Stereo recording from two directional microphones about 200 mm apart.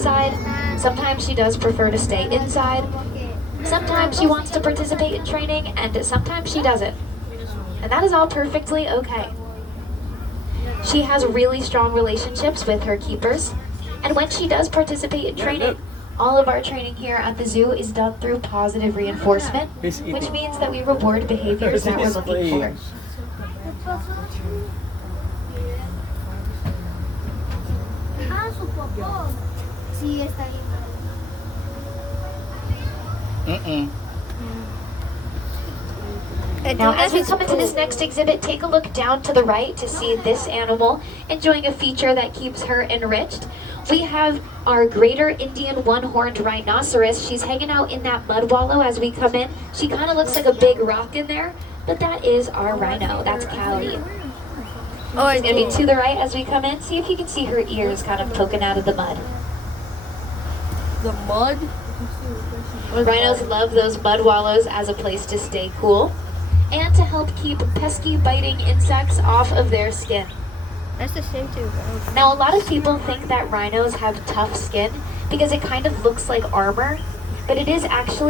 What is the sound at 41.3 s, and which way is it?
A woman's voice, 50° right (ahead or behind).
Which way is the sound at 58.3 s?
40° right (ahead or behind).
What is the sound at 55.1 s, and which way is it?
Speech, 10° right (ahead or behind).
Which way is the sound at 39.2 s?
40° right (ahead or behind).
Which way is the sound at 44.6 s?
45° right (ahead or behind).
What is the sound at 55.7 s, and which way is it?
A woman's voice, 40° right (ahead or behind).